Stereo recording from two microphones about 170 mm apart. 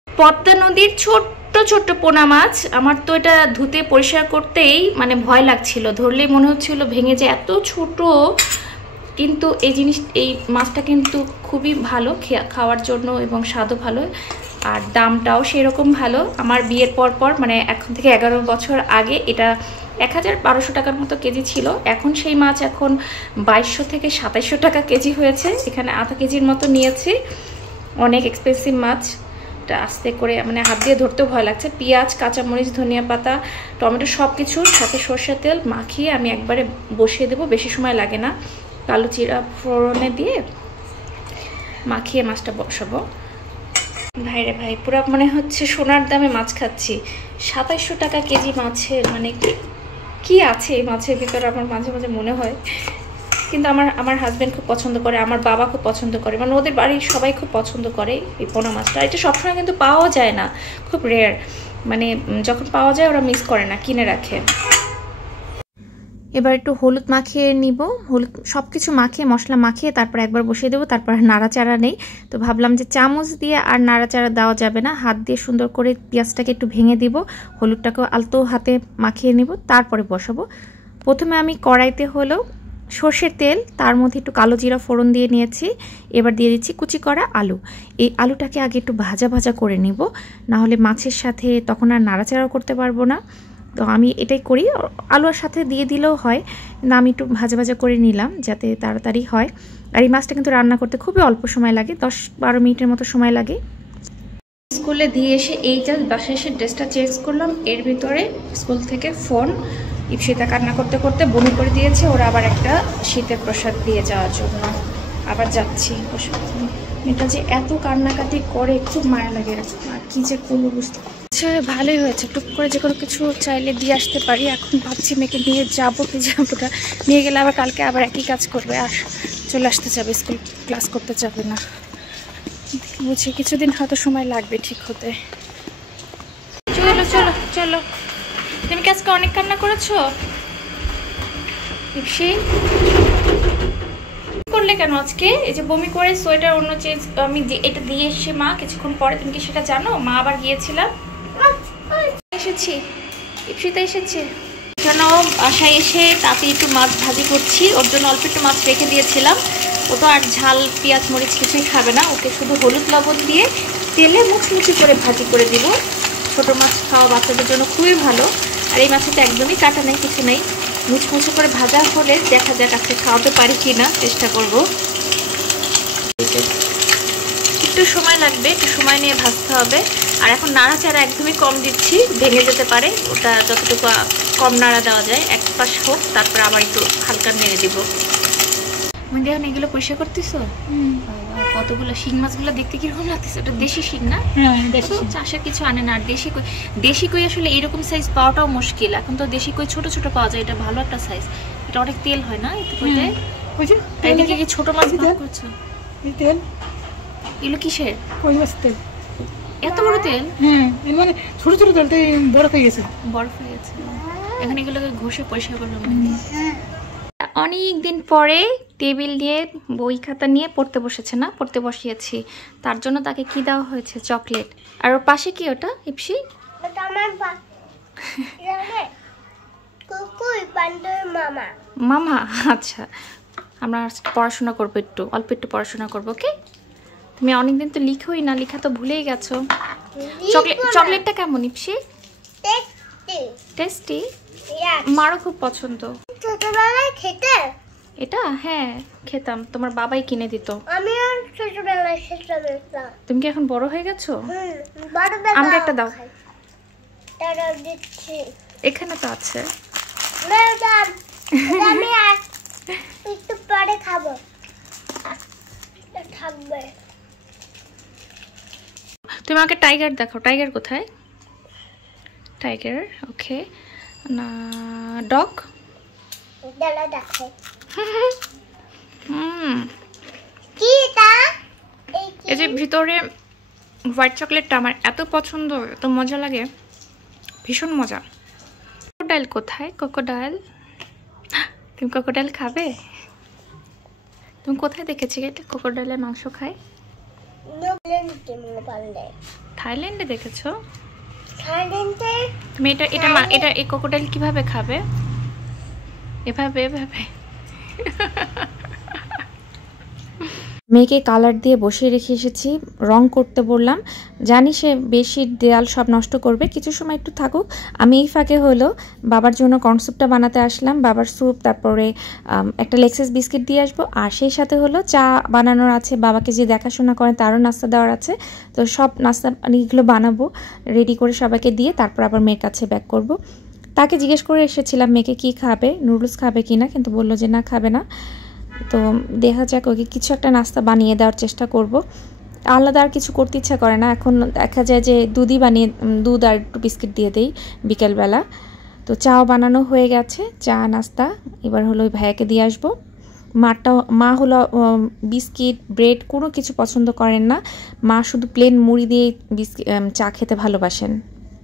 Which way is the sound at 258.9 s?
20° right (ahead or behind).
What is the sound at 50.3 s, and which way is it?
A woman's voice, centre (ahead or behind).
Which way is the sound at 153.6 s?
5° right (ahead or behind).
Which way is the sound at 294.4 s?
5° right (ahead or behind).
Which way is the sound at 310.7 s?
20° left (ahead or behind).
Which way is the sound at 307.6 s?
5° right (ahead or behind).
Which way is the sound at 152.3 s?
Centre (ahead or behind).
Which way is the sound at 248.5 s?
10° left (ahead or behind).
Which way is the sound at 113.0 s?
5° right (ahead or behind).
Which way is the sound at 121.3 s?
Centre (ahead or behind).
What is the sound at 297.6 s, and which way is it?
Speech, 5° right (ahead or behind).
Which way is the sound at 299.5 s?
5° right (ahead or behind).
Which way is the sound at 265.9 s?
5° right (ahead or behind).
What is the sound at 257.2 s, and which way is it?
A woman's voice, 5° right (ahead or behind).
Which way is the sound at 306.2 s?
5° right (ahead or behind).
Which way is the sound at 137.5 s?
5° right (ahead or behind).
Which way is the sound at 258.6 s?
5° right (ahead or behind).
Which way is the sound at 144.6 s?
5° right (ahead or behind).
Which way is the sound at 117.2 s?
5° right (ahead or behind).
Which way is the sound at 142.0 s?
5° right (ahead or behind).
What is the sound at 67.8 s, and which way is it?
A woman's voice, 15° left (ahead or behind).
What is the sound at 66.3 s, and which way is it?
A woman's voice, 15° left (ahead or behind).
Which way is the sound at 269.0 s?
Centre (ahead or behind).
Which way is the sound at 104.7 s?
5° right (ahead or behind).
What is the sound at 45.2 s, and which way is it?
A woman's voice, 5° left (ahead or behind).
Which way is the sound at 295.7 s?
20° right (ahead or behind).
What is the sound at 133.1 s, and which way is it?
Speech, 5° right (ahead or behind).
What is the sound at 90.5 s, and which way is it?
A woman's voice, 10° left (ahead or behind).